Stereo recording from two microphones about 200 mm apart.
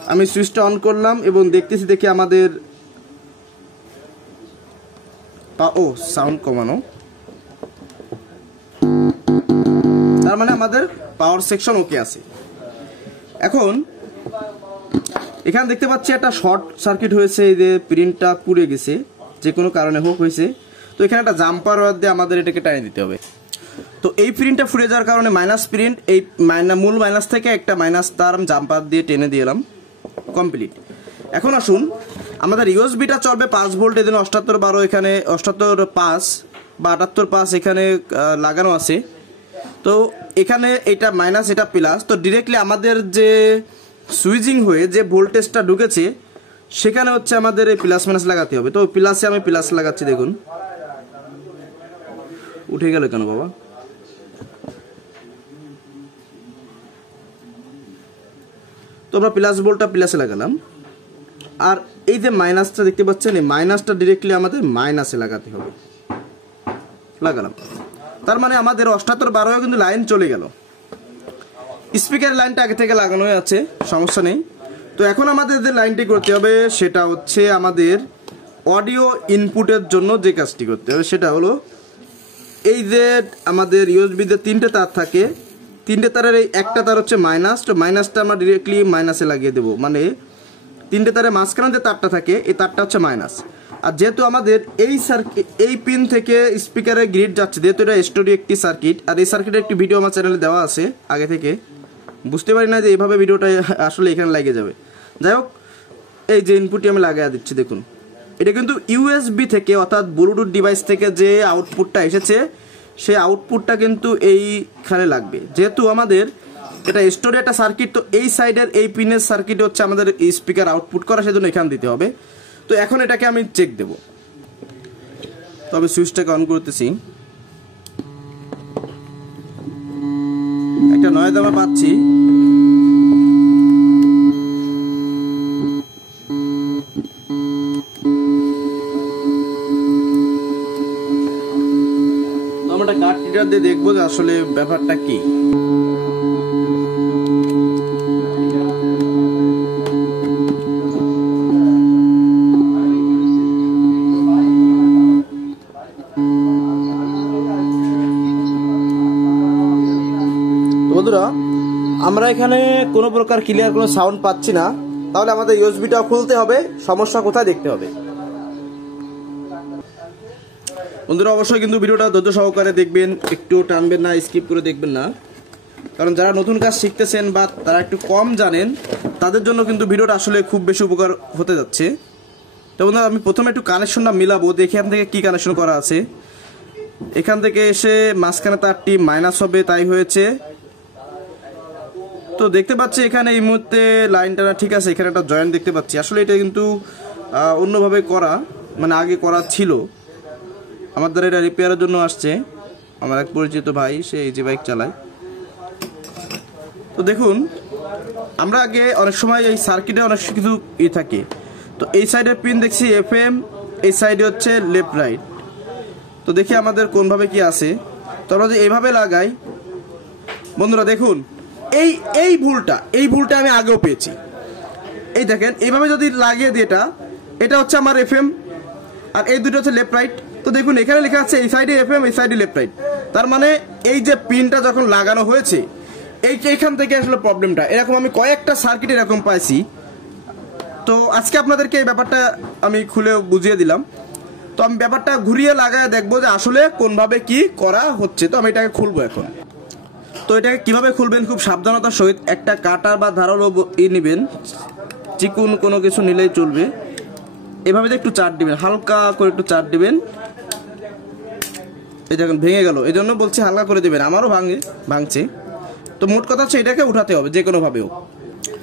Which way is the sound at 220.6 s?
65° right (ahead or behind).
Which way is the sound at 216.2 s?
70° right (ahead or behind).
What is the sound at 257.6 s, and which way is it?
Speech, 65° right (ahead or behind).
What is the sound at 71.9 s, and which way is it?
Speech, 65° right (ahead or behind).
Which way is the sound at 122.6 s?
55° right (ahead or behind).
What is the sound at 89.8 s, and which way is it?
A man's voice, 70° right (ahead or behind).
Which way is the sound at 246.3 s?
65° right (ahead or behind).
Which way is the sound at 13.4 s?
55° right (ahead or behind).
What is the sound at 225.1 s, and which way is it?
A man's voice, 65° right (ahead or behind).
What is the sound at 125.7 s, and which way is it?
Speech, 65° right (ahead or behind).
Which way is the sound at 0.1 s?
50° right (ahead or behind).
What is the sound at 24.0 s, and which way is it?
A man's voice, 65° right (ahead or behind).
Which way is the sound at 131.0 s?
70° right (ahead or behind).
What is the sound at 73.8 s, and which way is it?
Speech, 65° right (ahead or behind).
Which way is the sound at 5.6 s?
60° right (ahead or behind).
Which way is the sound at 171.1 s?
60° right (ahead or behind).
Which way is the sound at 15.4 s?
60° right (ahead or behind).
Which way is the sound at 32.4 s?
60° right (ahead or behind).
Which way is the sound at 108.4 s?
70° right (ahead or behind).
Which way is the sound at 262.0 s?
65° right (ahead or behind).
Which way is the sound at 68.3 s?
65° right (ahead or behind).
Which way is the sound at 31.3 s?
50° right (ahead or behind).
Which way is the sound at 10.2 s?
50° right (ahead or behind).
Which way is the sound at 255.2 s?
65° right (ahead or behind).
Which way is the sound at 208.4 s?
60° right (ahead or behind).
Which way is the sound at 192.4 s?
70° right (ahead or behind).